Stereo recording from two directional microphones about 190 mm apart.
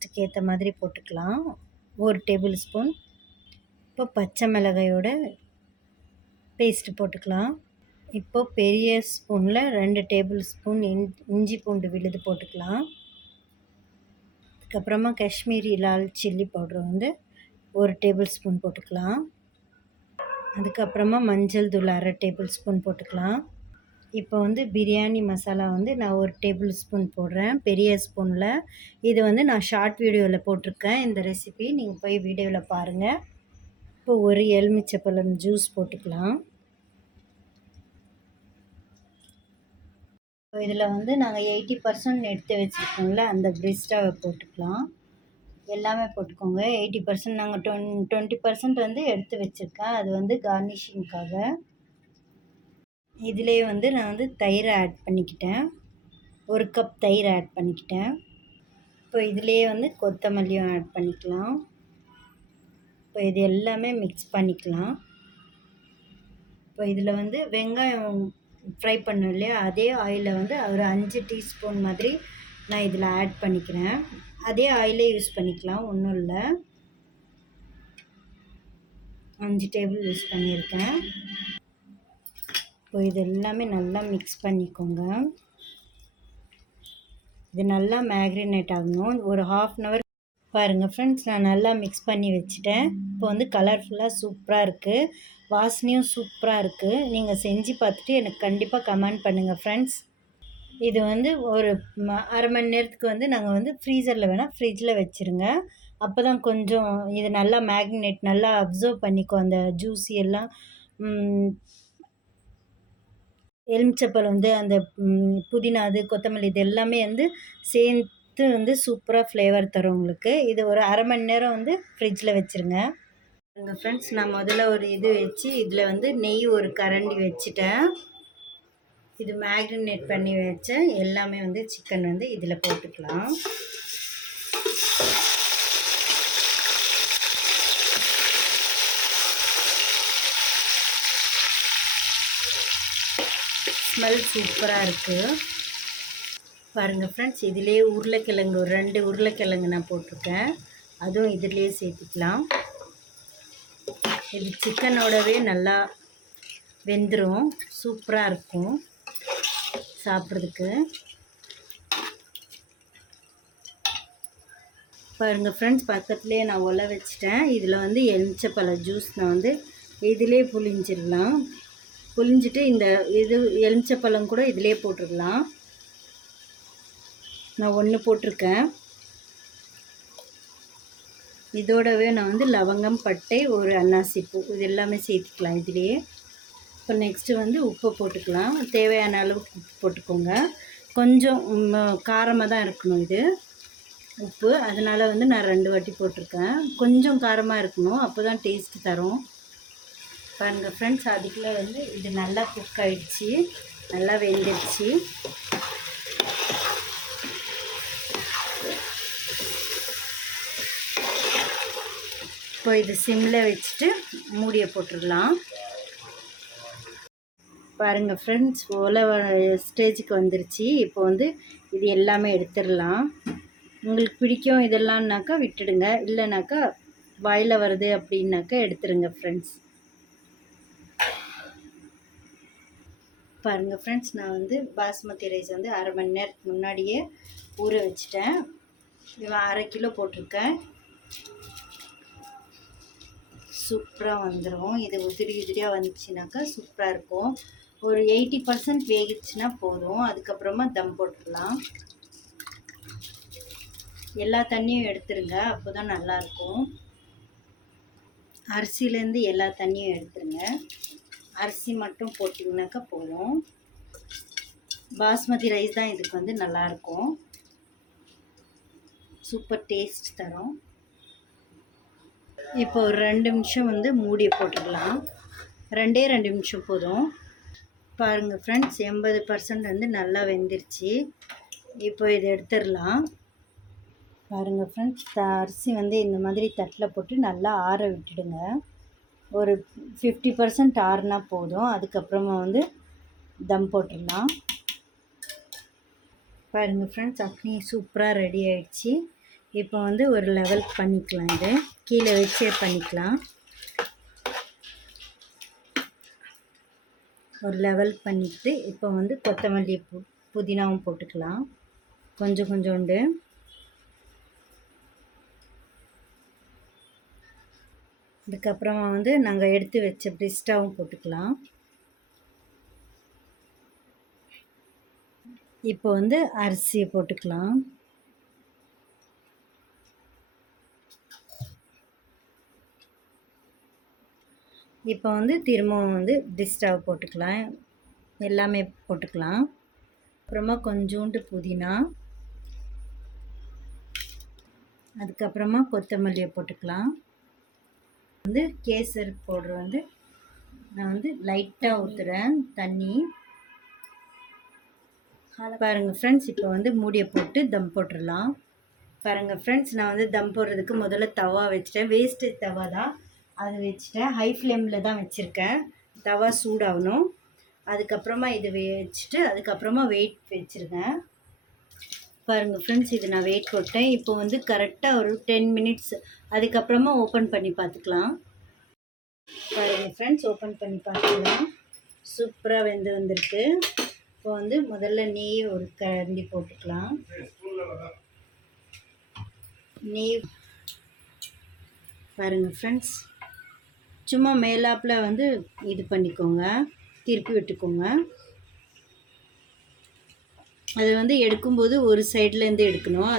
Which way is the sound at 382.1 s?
45° right (ahead or behind).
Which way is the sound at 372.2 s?
45° right (ahead or behind).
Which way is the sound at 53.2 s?
50° right (ahead or behind).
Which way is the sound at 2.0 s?
55° right (ahead or behind).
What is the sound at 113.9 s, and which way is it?
A woman's voice, 50° right (ahead or behind).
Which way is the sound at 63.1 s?
55° right (ahead or behind).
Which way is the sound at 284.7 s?
15° right (ahead or behind).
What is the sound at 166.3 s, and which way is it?
Speech, 65° right (ahead or behind).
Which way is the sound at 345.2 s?
60° right (ahead or behind).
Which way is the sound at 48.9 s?
30° right (ahead or behind).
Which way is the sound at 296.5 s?
45° right (ahead or behind).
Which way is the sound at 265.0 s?
55° left (ahead or behind).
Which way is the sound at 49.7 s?
20° right (ahead or behind).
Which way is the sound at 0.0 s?
55° right (ahead or behind).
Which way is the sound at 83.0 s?
50° right (ahead or behind).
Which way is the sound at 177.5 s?
45° right (ahead or behind).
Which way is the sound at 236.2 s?
60° left (ahead or behind).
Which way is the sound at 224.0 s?
25° right (ahead or behind).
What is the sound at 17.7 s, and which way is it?
Speech, 60° right (ahead or behind).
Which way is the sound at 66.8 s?
60° right (ahead or behind).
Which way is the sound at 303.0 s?
50° right (ahead or behind).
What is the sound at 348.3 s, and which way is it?
Speech, 50° right (ahead or behind).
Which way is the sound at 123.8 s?
60° right (ahead or behind).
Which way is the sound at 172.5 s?
50° right (ahead or behind).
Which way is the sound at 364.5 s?
25° right (ahead or behind).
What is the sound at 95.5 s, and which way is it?
A woman's voice, 45° right (ahead or behind).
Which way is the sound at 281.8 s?
55° left (ahead or behind).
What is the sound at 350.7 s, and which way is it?
Speech, 55° right (ahead or behind).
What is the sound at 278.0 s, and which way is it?
Speech, 60° left (ahead or behind).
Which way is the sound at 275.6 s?
45° left (ahead or behind).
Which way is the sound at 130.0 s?
60° right (ahead or behind).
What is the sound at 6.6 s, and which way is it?
Speech, 50° right (ahead or behind).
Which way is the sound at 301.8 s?
60° right (ahead or behind).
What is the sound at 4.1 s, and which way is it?
Speech, 55° right (ahead or behind).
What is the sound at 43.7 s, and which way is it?
Speech, 50° right (ahead or behind).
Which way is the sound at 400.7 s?
55° right (ahead or behind).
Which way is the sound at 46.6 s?
35° right (ahead or behind).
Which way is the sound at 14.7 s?
55° right (ahead or behind).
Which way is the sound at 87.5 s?
50° right (ahead or behind).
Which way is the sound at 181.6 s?
60° right (ahead or behind).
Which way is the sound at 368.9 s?
65° right (ahead or behind).